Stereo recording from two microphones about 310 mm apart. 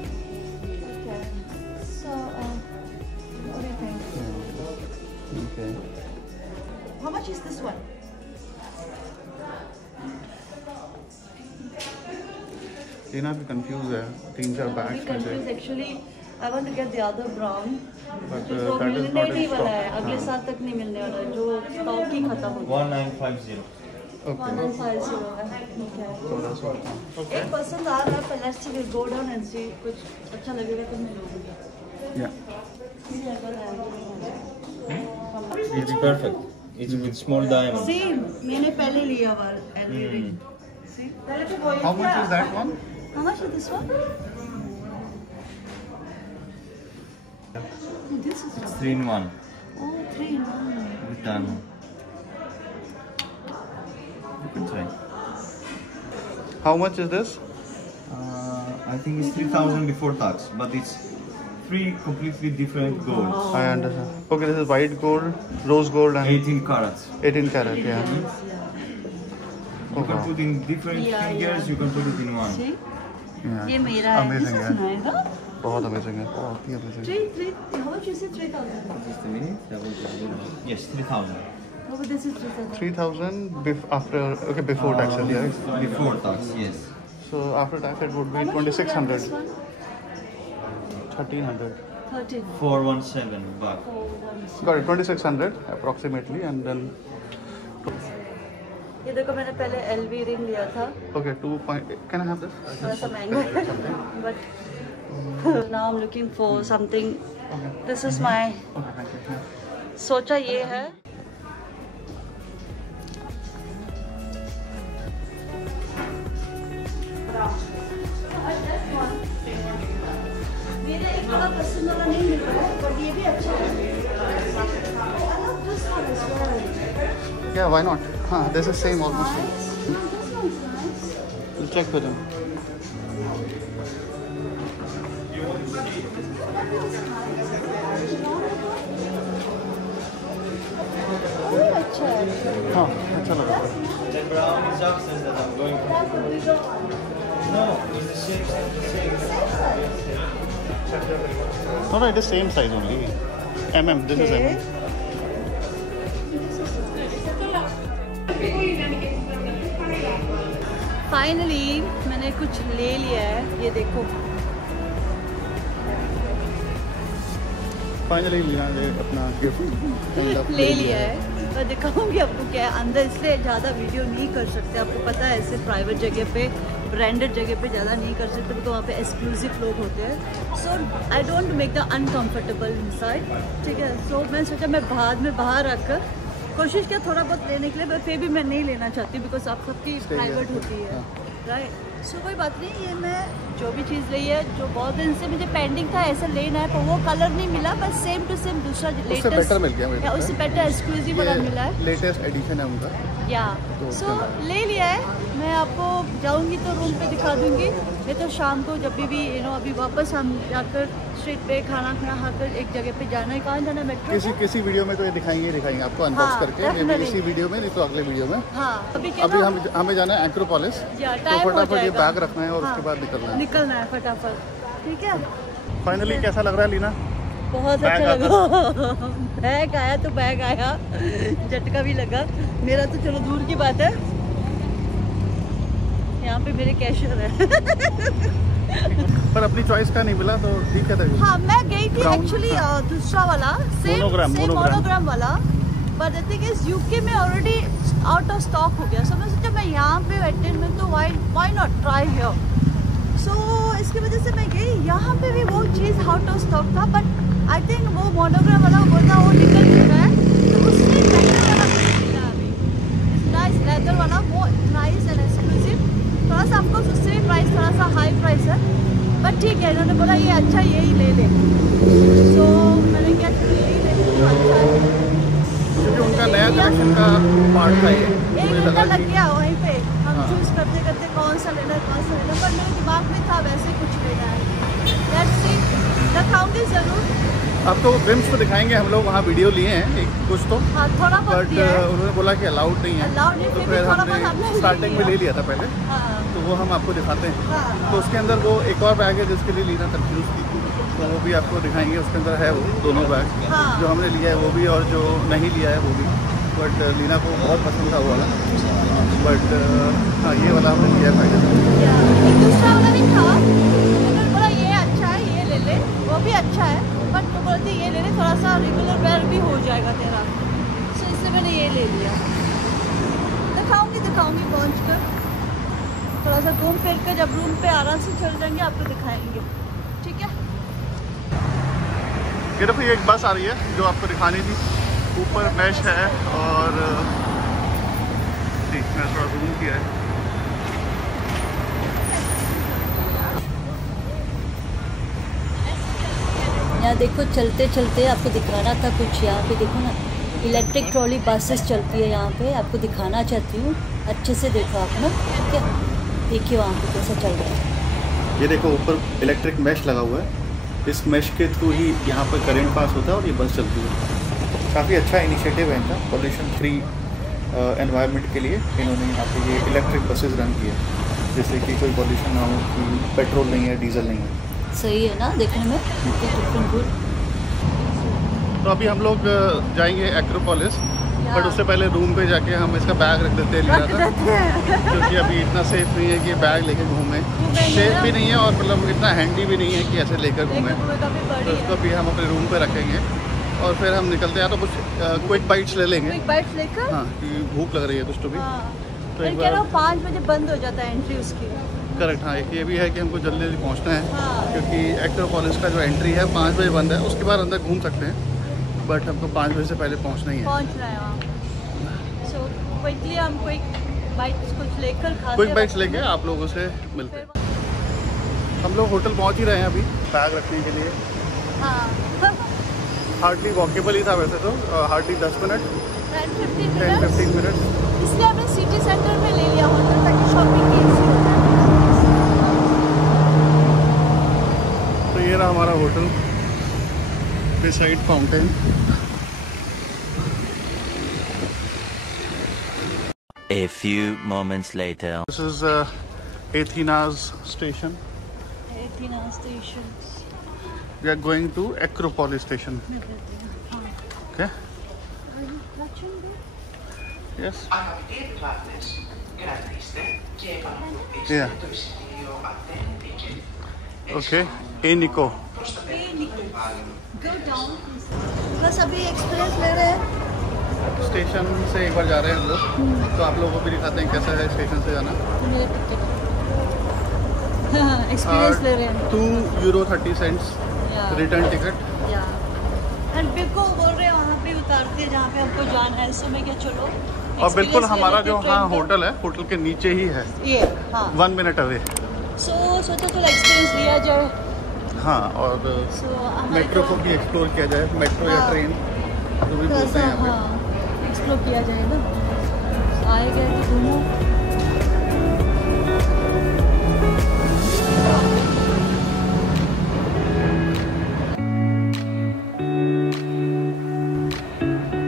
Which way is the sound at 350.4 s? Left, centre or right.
Centre.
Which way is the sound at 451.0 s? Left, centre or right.
Centre.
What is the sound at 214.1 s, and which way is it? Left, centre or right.
Speech, centre.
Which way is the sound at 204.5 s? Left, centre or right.
Centre.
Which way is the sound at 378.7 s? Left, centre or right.
Centre.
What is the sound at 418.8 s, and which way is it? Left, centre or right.
Speech, centre.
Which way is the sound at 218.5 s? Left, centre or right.
Centre.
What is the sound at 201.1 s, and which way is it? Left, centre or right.
Speech, centre.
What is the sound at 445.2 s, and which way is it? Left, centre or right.
Speech, centre.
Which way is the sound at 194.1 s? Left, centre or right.
Centre.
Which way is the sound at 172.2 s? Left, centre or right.
Centre.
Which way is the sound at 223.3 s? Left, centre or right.
Centre.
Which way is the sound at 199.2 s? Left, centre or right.
Centre.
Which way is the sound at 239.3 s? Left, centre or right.
Centre.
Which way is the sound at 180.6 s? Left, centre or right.
Centre.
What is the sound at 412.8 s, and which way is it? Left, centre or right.
Speech, centre.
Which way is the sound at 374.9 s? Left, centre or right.
Centre.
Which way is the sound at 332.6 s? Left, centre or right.
Centre.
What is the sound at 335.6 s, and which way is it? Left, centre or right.
Speech, centre.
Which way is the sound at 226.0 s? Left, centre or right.
Centre.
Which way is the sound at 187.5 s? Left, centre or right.
Centre.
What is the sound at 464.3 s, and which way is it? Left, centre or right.
Speech, centre.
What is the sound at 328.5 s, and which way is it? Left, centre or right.
Speech, centre.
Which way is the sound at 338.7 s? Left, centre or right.
Centre.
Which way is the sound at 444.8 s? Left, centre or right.
Centre.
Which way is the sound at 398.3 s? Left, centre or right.
Centre.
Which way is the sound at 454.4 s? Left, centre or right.
Centre.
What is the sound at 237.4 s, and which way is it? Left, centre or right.
A woman's voice, centre.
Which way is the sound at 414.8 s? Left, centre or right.
Centre.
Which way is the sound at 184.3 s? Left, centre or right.
Centre.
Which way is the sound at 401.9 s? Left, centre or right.
Centre.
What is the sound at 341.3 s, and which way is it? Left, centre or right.
Vehicle, centre.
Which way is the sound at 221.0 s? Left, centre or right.
Centre.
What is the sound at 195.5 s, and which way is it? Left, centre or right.
Speech, centre.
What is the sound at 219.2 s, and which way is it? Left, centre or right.
Speech, centre.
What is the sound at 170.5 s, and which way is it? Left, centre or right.
A woman's voice, centre.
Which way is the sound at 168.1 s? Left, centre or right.
Centre.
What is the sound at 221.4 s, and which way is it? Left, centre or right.
Speech, centre.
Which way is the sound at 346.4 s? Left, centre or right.
Centre.